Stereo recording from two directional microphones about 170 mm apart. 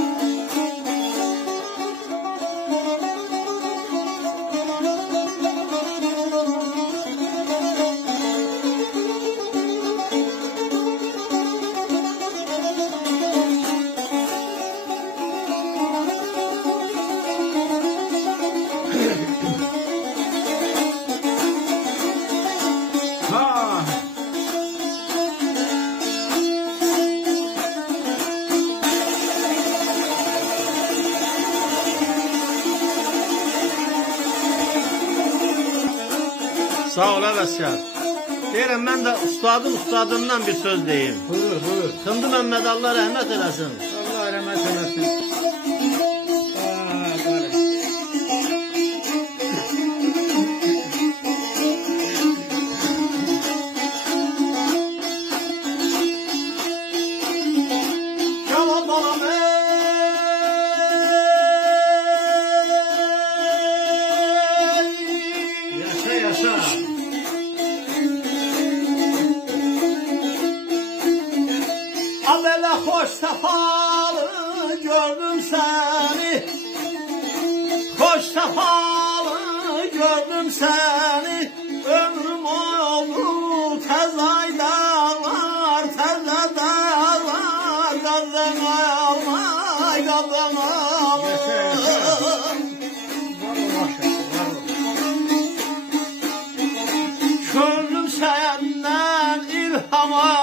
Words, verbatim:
Sağ ol Əvəzşər. Deyirəm, mən də ustadın ustadından bir söz deyim. Buyur, buyur. Xındı Məmməd, Allah rəhmət eləsin. Allah rəhmət eləsin. Cavab balam ey! Yaşa, yaşa. Belə xoş səfalı gördüm səni, xoş səfalı gördüm səni, ömrüm oldu təz ay dağlar, təzə dağlar, qazan almay, qazan almay. Könlüm səndən ilham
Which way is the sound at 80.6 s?
15° right (ahead or behind).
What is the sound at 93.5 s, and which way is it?
Music, 70° left (ahead or behind).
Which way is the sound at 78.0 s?
5° right (ahead or behind).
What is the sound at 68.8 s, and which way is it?
Music, 80° left.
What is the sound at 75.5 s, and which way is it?
Music, 15° right (ahead or behind).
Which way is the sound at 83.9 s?
15° right (ahead or behind).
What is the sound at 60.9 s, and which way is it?
Music, 15° right (ahead or behind).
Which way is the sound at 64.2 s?
25° right (ahead or behind).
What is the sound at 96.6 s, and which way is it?
Music, 75° left (ahead or behind).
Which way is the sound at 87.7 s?
15° right (ahead or behind).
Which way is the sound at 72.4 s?
15° right (ahead or behind).